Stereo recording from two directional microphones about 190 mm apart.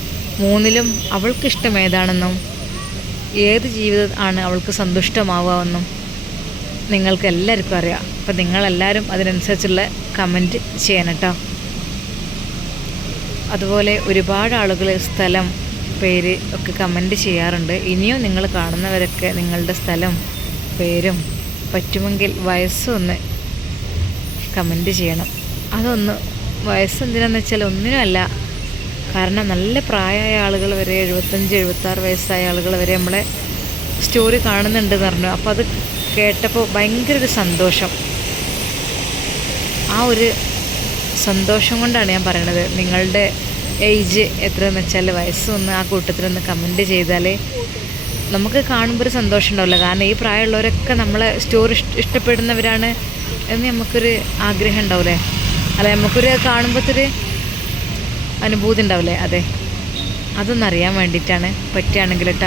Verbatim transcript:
മൂന്നിലും അവൾക്കിഷ്ടം ഏതാണെന്നും ഏത് ജീവിതം ആണ് അവൾക്ക് സന്തുഷ്ടമാവാമെന്നും നിങ്ങൾക്ക് എല്ലാവർക്കും അറിയാം. അപ്പം നിങ്ങളെല്ലാവരും അതിനനുസരിച്ചുള്ള കമൻറ്റ് ചെയ്യണം കേട്ടോ. അതുപോലെ ഒരുപാട് ആളുകൾ സ്ഥലം പേര് ഒക്കെ കമൻറ്റ് ചെയ്യാറുണ്ട്. ഇനിയും നിങ്ങൾ കാണുന്നവരൊക്കെ നിങ്ങളുടെ സ്ഥലം പേരും പറ്റുമെങ്കിൽ വയസ്സൊന്ന് കമൻറ്റ് ചെയ്യണം. അതൊന്ന് വയസ്സെന്തിനാന്ന് വെച്ചാൽ ഒന്നിനുമല്ല, കാരണം നല്ല പ്രായമായ ആളുകൾ വരെ എഴുപത്തഞ്ച് എഴുപത്താറ് വയസ്സായ ആളുകൾ വരെ നമ്മളെ സ്റ്റോറി കാണുന്നുണ്ടെന്ന് പറഞ്ഞു. അപ്പോൾ അത് കേട്ടപ്പോൾ ഭയങ്കര ഒരു സന്തോഷം. ആ ഒരു സന്തോഷം കൊണ്ടാണ് ഞാൻ പറയണത്. നിങ്ങളുടെ ഏജ് എത്രയെന്ന് വെച്ചാൽ വയസ്സൊന്ന് ആ കൂട്ടത്തിലൊന്ന് കമൻറ്റ് ചെയ്താൽ നമുക്ക് കാണുമ്പോൾ ഒരു സന്തോഷം ഉണ്ടാവില്ല. കാരണം ഈ പ്രായമുള്ളവരൊക്കെ നമ്മളെ സ്റ്റോറി ഇഷ്ടപ്പെടുന്നവരാണ് എന്ന് നമുക്കൊരു ആഗ്രഹം ഉണ്ടാവില്ലേ, അല്ല നമുക്കൊരു കാണുമ്പോഴത്തൊരു അനുഭൂതി ഉണ്ടാവില്ലേ. അതെ, അതൊന്നറിയാൻ വേണ്ടിയിട്ടാണ്. പറ്റുകയാണെങ്കിൽ കേട്ടോ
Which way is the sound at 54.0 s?
5° left (ahead or behind).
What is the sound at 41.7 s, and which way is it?
Speech, 15° left (ahead or behind).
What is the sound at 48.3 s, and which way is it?
Speech, 5° left (ahead or behind).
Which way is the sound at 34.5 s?
5° left (ahead or behind).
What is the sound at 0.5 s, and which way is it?
Speech, 15° left (ahead or behind).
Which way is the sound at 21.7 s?
5° left (ahead or behind).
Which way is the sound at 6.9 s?
10° left (ahead or behind).